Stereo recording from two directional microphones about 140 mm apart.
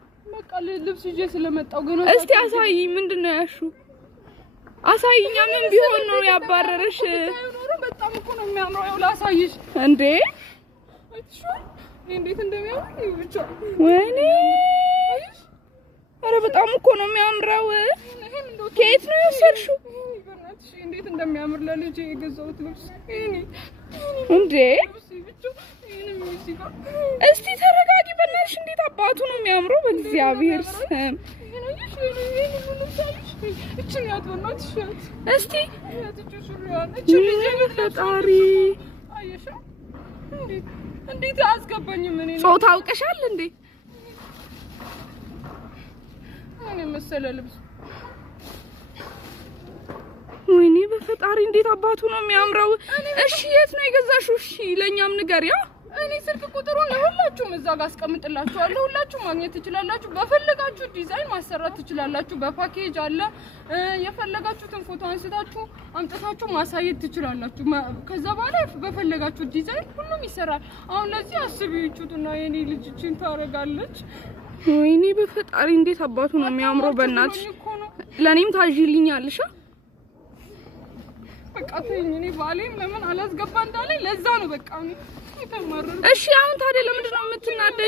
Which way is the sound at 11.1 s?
35° right (ahead or behind).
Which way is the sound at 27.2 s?
90° right.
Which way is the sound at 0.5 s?
35° right (ahead or behind).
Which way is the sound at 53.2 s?
90° right.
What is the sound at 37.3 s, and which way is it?
Speech, 50° right (ahead or behind).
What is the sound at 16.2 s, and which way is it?
Speech, 55° right (ahead or behind).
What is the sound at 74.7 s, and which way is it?
A woman's voice, 90° right.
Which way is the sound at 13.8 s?
50° right (ahead or behind).